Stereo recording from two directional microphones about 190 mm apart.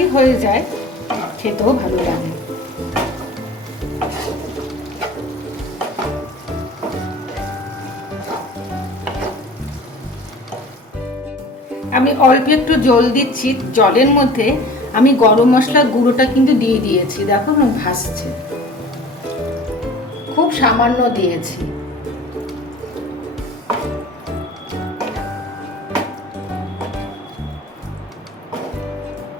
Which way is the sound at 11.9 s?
45° left (ahead or behind).